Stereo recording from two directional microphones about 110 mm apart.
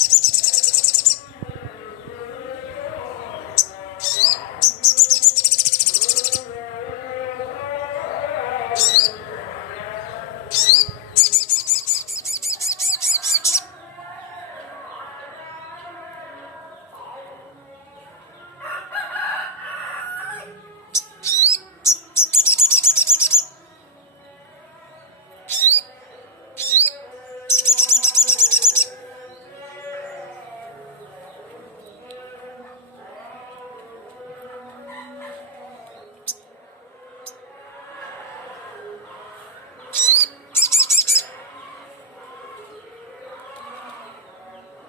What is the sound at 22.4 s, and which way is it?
Bird, 20° left (ahead or behind).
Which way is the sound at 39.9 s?
20° left (ahead or behind).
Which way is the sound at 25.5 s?
20° left (ahead or behind).